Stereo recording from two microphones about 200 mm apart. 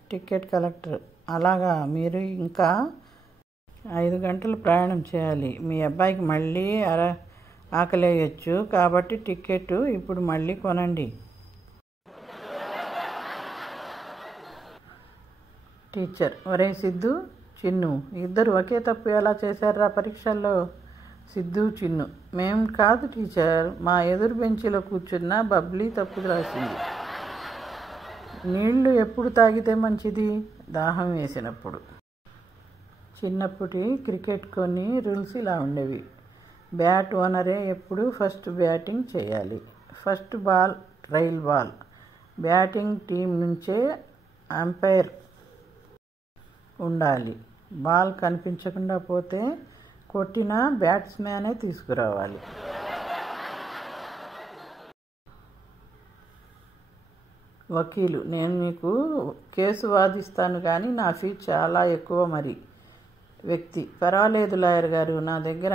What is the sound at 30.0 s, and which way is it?
Speech, 15° right (ahead or behind).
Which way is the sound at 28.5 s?
15° right (ahead or behind).